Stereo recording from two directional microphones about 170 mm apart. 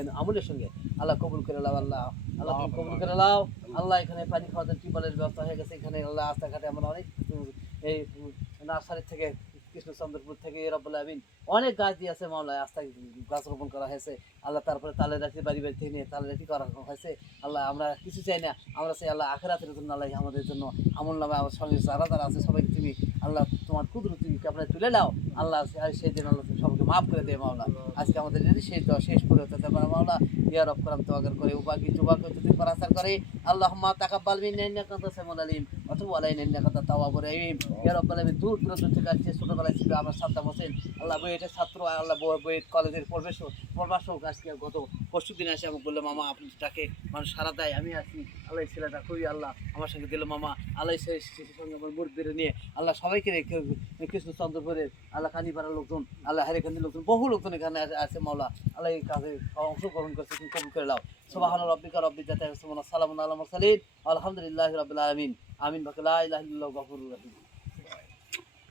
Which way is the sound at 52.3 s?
90° left.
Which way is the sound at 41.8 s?
35° left (ahead or behind).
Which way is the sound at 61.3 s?
30° left (ahead or behind).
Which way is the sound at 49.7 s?
25° left (ahead or behind).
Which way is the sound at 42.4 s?
35° left (ahead or behind).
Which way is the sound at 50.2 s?
5° left (ahead or behind).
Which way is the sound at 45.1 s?
90° left.